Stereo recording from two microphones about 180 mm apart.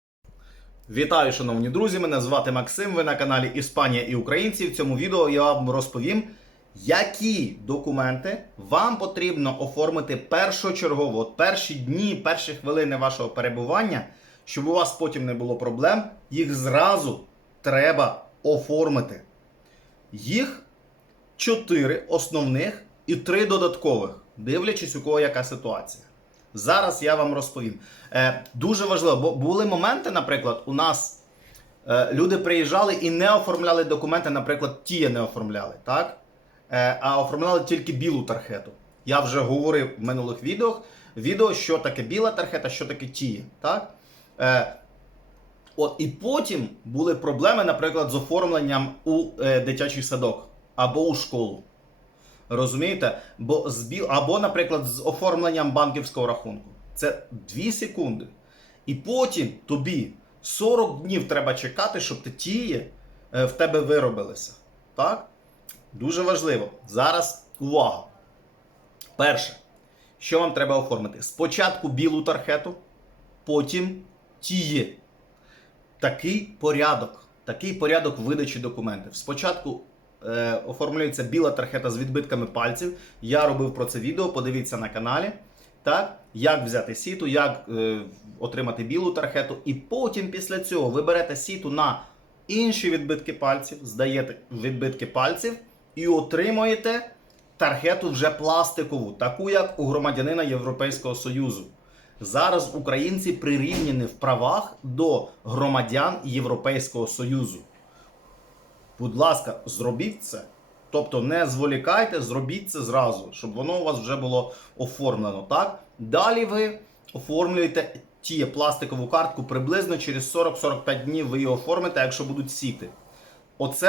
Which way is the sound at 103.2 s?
10° left (ahead or behind).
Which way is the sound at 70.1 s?
5° left (ahead or behind).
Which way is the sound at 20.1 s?
5° left (ahead or behind).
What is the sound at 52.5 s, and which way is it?
Speech, 5° left (ahead or behind).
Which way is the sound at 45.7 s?
5° left (ahead or behind).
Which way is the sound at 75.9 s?
5° left (ahead or behind).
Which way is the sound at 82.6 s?
5° left (ahead or behind).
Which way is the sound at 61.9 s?
5° left (ahead or behind).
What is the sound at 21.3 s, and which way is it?
Speech, 5° left (ahead or behind).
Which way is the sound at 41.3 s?
5° left (ahead or behind).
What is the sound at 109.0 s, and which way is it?
Speech, 10° left (ahead or behind).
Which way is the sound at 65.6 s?
5° left (ahead or behind).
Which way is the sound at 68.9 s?
5° left (ahead or behind).